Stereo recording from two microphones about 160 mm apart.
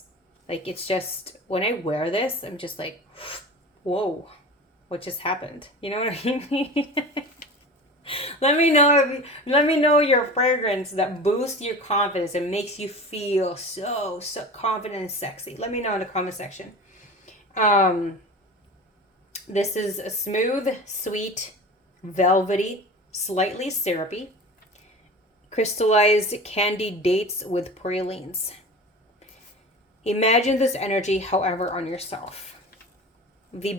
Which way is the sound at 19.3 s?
45° left (ahead or behind).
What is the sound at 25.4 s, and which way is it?
A woman's voice, 45° left (ahead or behind).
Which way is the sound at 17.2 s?
50° left (ahead or behind).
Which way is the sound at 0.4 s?
35° left (ahead or behind).